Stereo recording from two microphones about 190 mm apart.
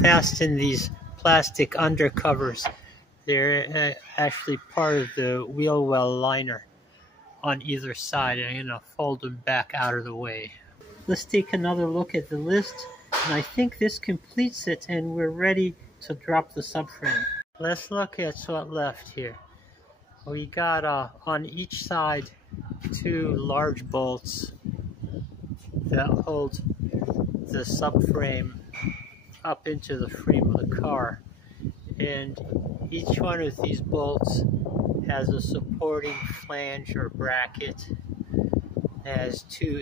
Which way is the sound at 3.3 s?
20° left (ahead or behind).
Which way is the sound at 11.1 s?
Centre (ahead or behind).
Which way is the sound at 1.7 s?
Centre (ahead or behind).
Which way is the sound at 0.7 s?
15° left (ahead or behind).